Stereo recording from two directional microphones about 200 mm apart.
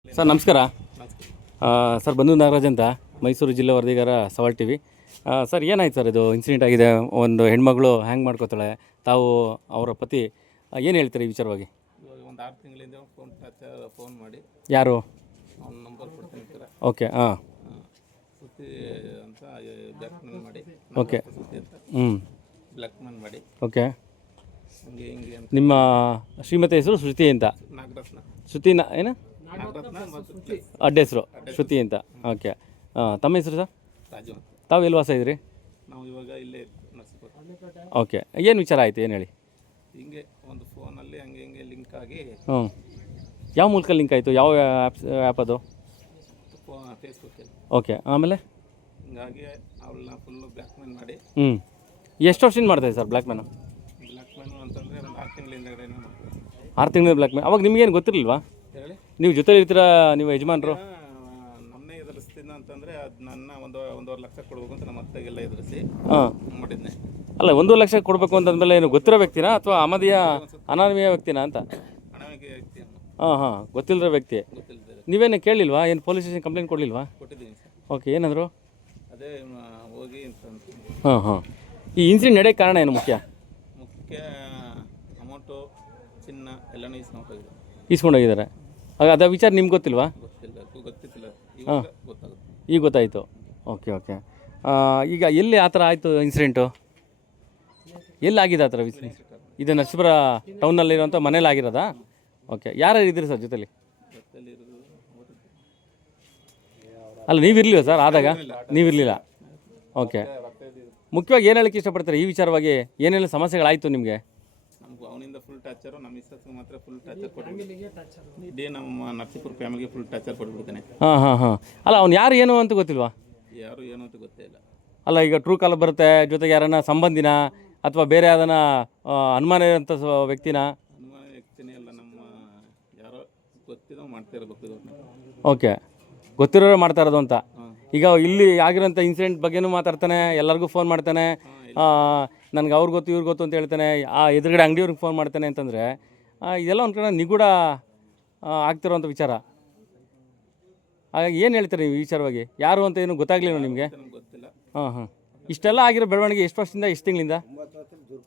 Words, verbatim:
Sir ನಮಸ್ಕಾರ. Sir ಬಂದು ನಾಗರಾಜ್ ಅಂತ, ಮೈಸೂರು ಜಿಲ್ಲೆ ವರದಿಗಾರ, ಸವಾಲ್ ಟಿ ವಿ. ಸರ್ ಏನಾಯ್ತು ಸರ್ ಇದು ಇನ್ಸಿಡೆಂಟ್ ಆಗಿದೆ? ಒಂದು ಹೆಣ್ಮಗಳು ಹ್ಯಾಂಗ್ ಮಾಡ್ಕೋತಾಳೆ, ತಾವು ಅವರ ಪತಿ ಏನು ಹೇಳ್ತಾರೆ ಈ ವಿಚಾರವಾಗಿ? ಒಂದು ಆರು ತಿಂಗಳಿಂದ ಫೋನ್ ಫೋನ್ ಮಾಡಿ ಯಾರು ಅವ್ನ ನಂಬರ್ ಕೊಡ್ತೀನಿ. ಓಕೆ. ಹಾಂ ಸುತ್ತಿ ಅಂತ ಬ್ಲ್ಯಾಕ್ ಮೇಲ್ ಮಾಡಿ. ಓಕೆ. ಹ್ಞೂ ಬ್ಲ್ಯಾಕ್ ಮೇಲ್ ಮಾಡಿ. ಓಕೆ. ಹಂಗೆ ಹಿಂಗೆ ನಿಮ್ಮ ಶ್ರೀಮತಿ ಹೆಸರು ಶ್ರುತಿ ಅಂತ? ನಾಗರತ್ನ. ಶ್ರುತಿನ ಏನು ಅಡ್ಡ ಹೆಸರು? ಶ್ರುತಿ ಅಂತ. ಓಕೆ. ಹಾಂ ತಮ್ಮ ಹೆಸರು ಸರ್? ರಾಜು. ತಾವು ಎಲ್ಲಿ ವಾಸ ಇದ್ರಿ? ನಾವು ಇವಾಗ ಇಲ್ಲೇ ನರ್ಸಿಪುರ. ಓಕೆ. ಏನು ವಿಚಾರ ಆಯಿತು, ಏನು ಹೇಳಿ? ಹಿಂಗೆ ಒಂದು ಫೋನಲ್ಲಿ ಹಂಗೆ ಹಿಂಗೆ ಲಿಂಕ್ ಆಗಿ. ಹ್ಞೂ ಯಾವ ಮೂಲಕ ಲಿಂಕ್ ಆಯಿತು? ಯಾವ ಆ್ಯಪ್ಸ್ ಆ್ಯಪ್ ಅದು? ಫೇಸ್ಬುಕ್ಕಲ್ಲಿ. ಓಕೆ. ಆಮೇಲೆ ಹಿಂಗಾಗಿ ಅವಳನ್ನ ಫುಲ್ಲು ಬ್ಲ್ಯಾಕ್ ಮೇಲ್ ಮಾಡಿ. ಹ್ಞೂ ಎಷ್ಟು ವರ್ಷದಿಂದ ಮಾಡ್ತಾಯಿದೆ sir black main? Black main ಅಂತಂದರೆ ಒಂದು ಆರು ತಿಂಗಳಿಂದ. ಆರು ತಿಂಗಳ ಬ್ಲ್ಯಾಕ್ ಮೇಲ್. ಅವಾಗ ನಿಮಗೇನು ಗೊತ್ತಿರಲಿಲ್ವಾ? ಹೇಳಿ. ನೀವು ಜೊತೆ ಇರ್ತೀರಾ, ನೀವು ಯಜಮಾನರು? ನಮ್ಮನ್ನೇ ಎದುರಿಸ್ತೀನಿ ಅಂತಂದರೆ ಅದು ನನ್ನ ಒಂದು ಒಂದೂವರೆ ಲಕ್ಷ ಕೊಡಬೇಕು ಅಂತ ನಮ್ಮ ಅತ್ತೆಗೆಲ್ಲ ಎದುರಿಸಿ ಹಾಂ ಮಾಡಿದ್ದೆ. ಅಲ್ಲ, ಒಂದೂವರೆ ಲಕ್ಷ ಕೊಡಬೇಕು ಅಂತಂದಮೇಲೆ ಏನು ಗೊತ್ತಿರೋ ವ್ಯಕ್ತಿನಾ ಅಥವಾ ಅಮದಿಯ ಅನಾಮೀಯ ವ್ಯಕ್ತಿನಾ ಅಂತ? ಅನಾಮೀಯ ವ್ಯಕ್ತಿ. ಹಾಂ ಹಾಂ ಗೊತ್ತಿಲ್ಲದ ವ್ಯಕ್ತಿ. ನೀವೇನು ಕೇಳಲಿಲ್ವಾ? ಏನು ಪೊಲೀಸ್ ಸ್ಟೇಷನ್ ಕಂಪ್ಲೇಂಟ್ ಕೊಡಲಿಲ್ವಾ? ಕೊಟ್ಟಿದ್ದೀನಿ ಸರ್. ಓಕೆ. ಏನಂದರು? ಅದೇ ಹೋಗಿ ಅಂತ. ಹಾಂ ಹಾಂ ಈ ಇನ್ಸಿಡೆಂಟ್ ನಡೆಯೋಕ್ಕೆ ಕಾರಣ ಏನು? ಮುಖ್ಯ ಮುಖ್ಯ ಅಮೌಂಟು, ಚಿನ್ನ ಎಲ್ಲನೂ ಇಸ್ಕೊಂಡೋಗಿದೆ. ಇಸ್ಕೊಂಡೋಗಿದ್ದಾರೆ. ಆಗ ಅದ ವಿಚಾರ ನಿಮ್ಗೆ ಗೊತ್ತಿಲ್ವಾ? ಗೊತ್ತಿಲ್ಲ, ಗೊತ್ತಿಲ್ಲ. ಹಾಂ ಗೊತ್ತಾಗುತ್ತೆ. ಈಗ ಗೊತ್ತಾಯಿತು. Okay okay. ಈಗ ಎಲ್ಲಿ ಆ ಥರ ಆಯಿತು ಇನ್ಸಿಡೆಂಟು? ಎಲ್ಲಾಗಿದೆ ಆ ಥರ ಇನ್ಸಿಡೆಂಟ್? ಇದು ನರಸೀಪುರ ಟೌನಲ್ಲಿರುವಂಥ ಮನೇಲಿ ಆಗಿರೋದಾ? ಓಕೆ. ಯಾರ್ಯಾರು ಇದ್ದೀರಿ ಸರ್ ಜೊತೆಲಿ? ಅಲ್ಲ, ನೀವಿರಲಿಲ್ಲ ಸರ್ ಆದಾಗ? ನೀವಿರಲಿಲ್ಲ. ಓಕೆ. ಮುಖ್ಯವಾಗಿ ಏನು ಹೇಳಕ್ಕೆ ಇಷ್ಟಪಡ್ತಾರೆ ಈ ವಿಚಾರವಾಗಿ? ಏನೆಲ್ಲ ಸಮಸ್ಯೆಗಳಾಯಿತು ನಿಮಗೆ? ನಮಗೂ ಅವನಿಂದ ಫುಲ್ ಟಾರ್ಚರು, ನಮ್ಮ ಮಿಸ್ಸಸ್ಗೆ ಮಾತ್ರ ಫುಲ್ ಟಾರ್ಚರ್ ಕೊಟ್ಟು ಇಡೀ ನಮ್ಮ ನರಸೀಪುರ ಫ್ಯಾಮಿಲಿಗೆ ಫುಲ್ ಟಾರ್ಚರ್ ಕೊಟ್ಬಿಡ್ತಾನೆ. ಹಾಂ ಹಾಂ ಹಾಂ ಅಲ್ಲ, ಅವ್ನು ಯಾರು ಏನು ಅಂತ ಗೊತ್ತಿಲ್ವಾ? ಯಾರು ಏನು ಅಂತ ಗೊತ್ತೇ ಇಲ್ಲ. ಅಲ್ಲ, ಈಗ ಟ್ರೂ ಕಾಲ್ ಬರುತ್ತೆ, ಜೊತೆಗೆ ಯಾರನ್ನ ಸಂಬಂಧಿನ ಅಥವಾ ಬೇರೆ ಯಾವ್ದನ್ನ ಅನುಮಾನ ಇರೋಂಥ ವ್ಯಕ್ತಿನ? ಅನುಮಾನ ವ್ಯಕ್ತಿನೇ ಅಲ್ಲ, ನಮ್ಮ ಯಾರೋ ಗೊತ್ತಿರೋ ಮಾಡ್ತಾ ಇರೋದು. ಓಕೆ. ಗೊತ್ತಿರೋರು ಮಾಡ್ತಾ ಇರೋದು ಅಂತ. ಈಗ ಇಲ್ಲಿ ಆಗಿರೋಂಥ ಇನ್ಸಿಡೆಂಟ್ ಬಗ್ಗೆನೂ ಮಾತಾಡ್ತಾನೆ, ಎಲ್ಲರಿಗೂ ಫೋನ್ ಮಾಡ್ತಾನೆ, ನನಗೆ ಅವ್ರಿಗೆ ಗೊತ್ತು ಇವ್ರಿಗೆ ಗೊತ್ತು ಅಂತ ಹೇಳ್ತಾನೆ, ಆ ಎದುರುಗಡೆ ಅಂಗಡಿಯವ್ರಿಗೆ ಫೋನ್ ಮಾಡ್ತಾನೆ ಅಂತಂದರೆ ಇದೆಲ್ಲ ಒಂದು ಕಡೆ ನಿಗೂಢ ಆಗ್ತಿರೋಂಥ ವಿಚಾರ. ಹಾಗಾಗಿ ಏನು ಹೇಳ್ತೀರಿ ನೀವು ಈ ವಿಚಾರವಾಗಿ? ಯಾರು ಅಂತ ಏನು ಗೊತ್ತಾಗಲಿಲ್ಲ ನಿಮಗೆ? ಗೊತ್ತಿಲ್ಲ. ಹಾಂ ಹಾಂ ಇಷ್ಟೆಲ್ಲ ಆಗಿರೋ ಬೆಳವಣಿಗೆ ಎಷ್ಟು ವರ್ಷದಿಂದ, ಎಷ್ಟು ತಿಂಗಳಿಂದ?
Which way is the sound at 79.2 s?
Centre (ahead or behind).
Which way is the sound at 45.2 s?
30° left (ahead or behind).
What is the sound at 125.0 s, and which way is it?
Speech, 15° left (ahead or behind).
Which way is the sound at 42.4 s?
25° left (ahead or behind).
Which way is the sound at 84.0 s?
Centre (ahead or behind).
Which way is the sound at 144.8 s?
20° left (ahead or behind).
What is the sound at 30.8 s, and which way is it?
Speech, 35° left (ahead or behind).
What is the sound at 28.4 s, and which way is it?
Speech, 35° left (ahead or behind).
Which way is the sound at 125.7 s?
20° left (ahead or behind).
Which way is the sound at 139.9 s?
20° left (ahead or behind).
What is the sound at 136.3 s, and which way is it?
A man's voice, 20° left (ahead or behind).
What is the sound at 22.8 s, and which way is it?
Speech, centre (ahead or behind).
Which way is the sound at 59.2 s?
30° left (ahead or behind).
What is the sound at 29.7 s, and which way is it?
Speech, centre (ahead or behind).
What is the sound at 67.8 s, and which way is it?
Speech, 30° left (ahead or behind).